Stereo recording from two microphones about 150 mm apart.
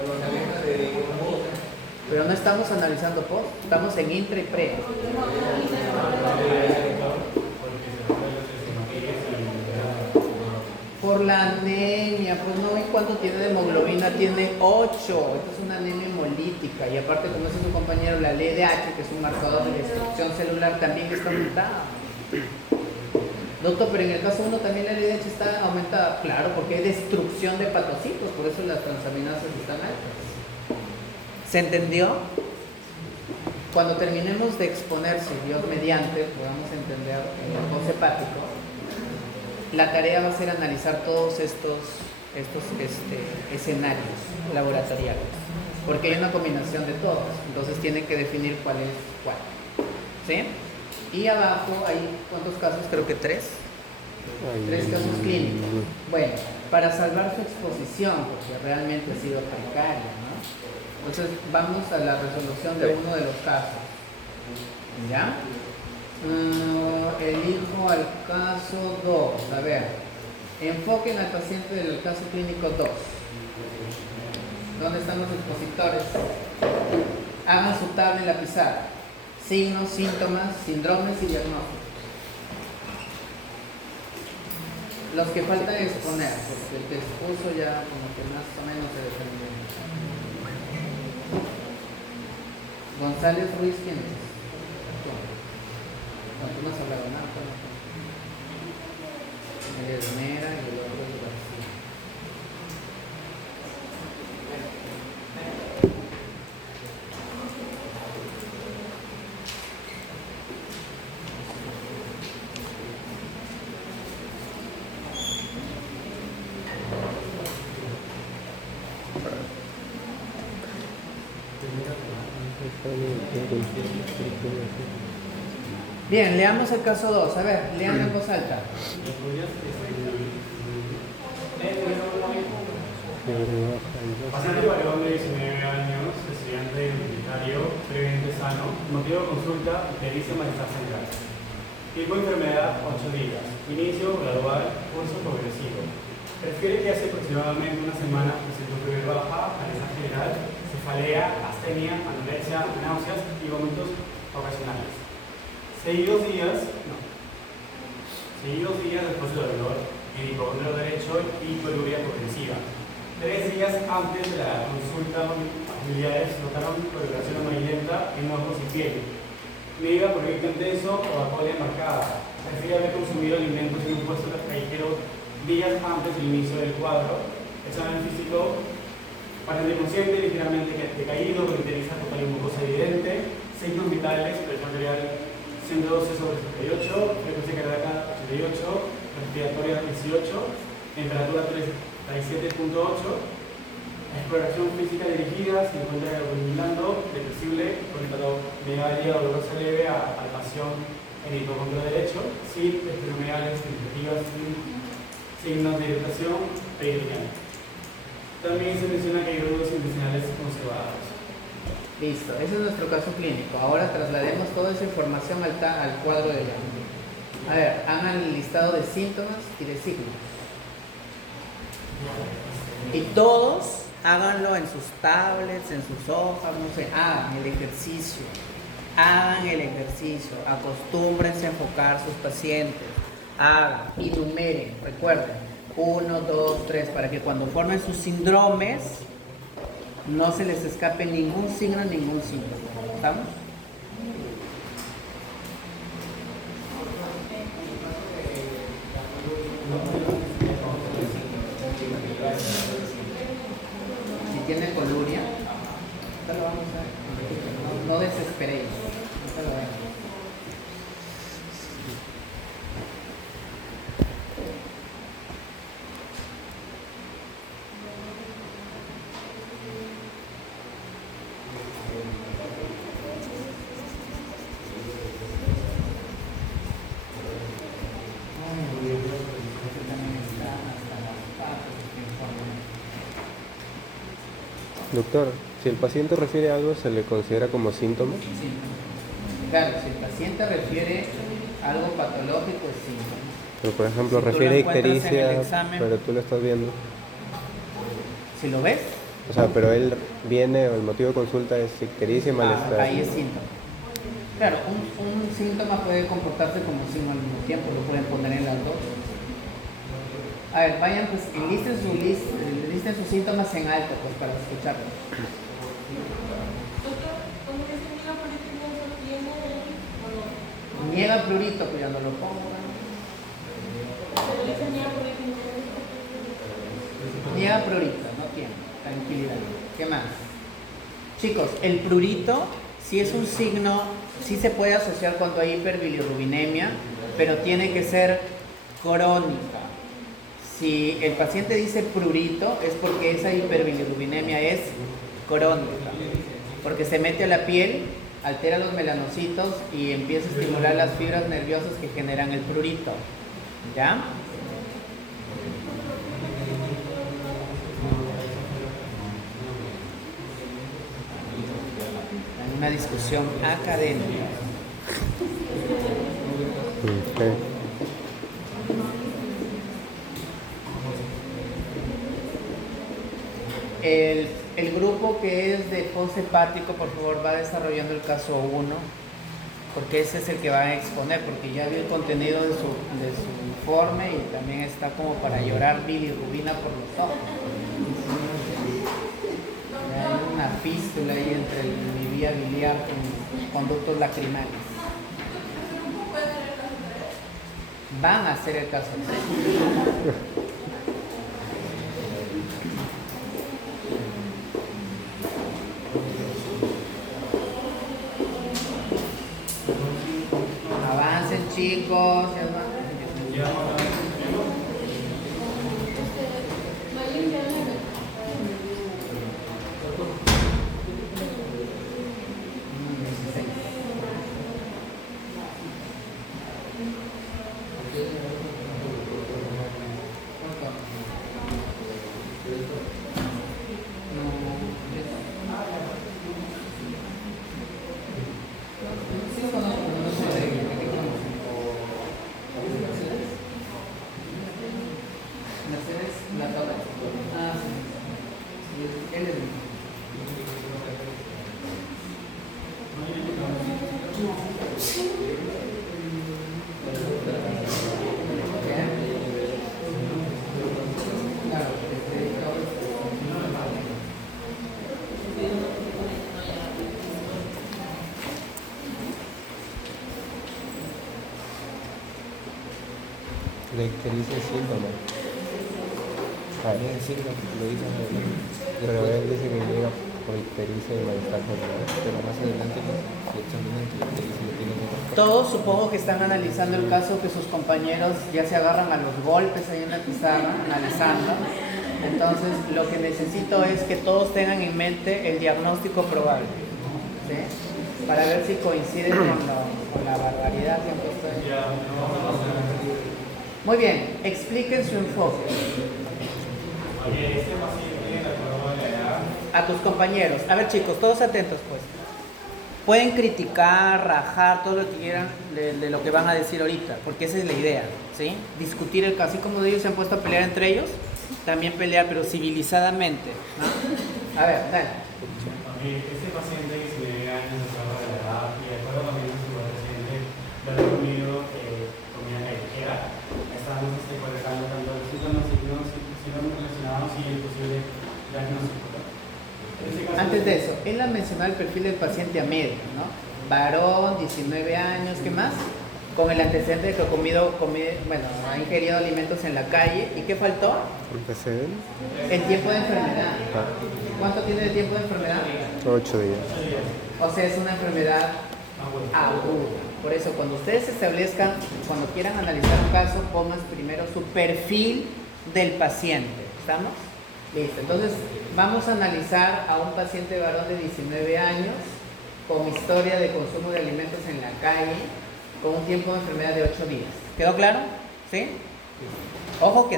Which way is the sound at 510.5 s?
55° left (ahead or behind).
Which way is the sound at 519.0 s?
60° left (ahead or behind).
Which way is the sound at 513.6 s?
90° left.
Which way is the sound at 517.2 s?
50° left (ahead or behind).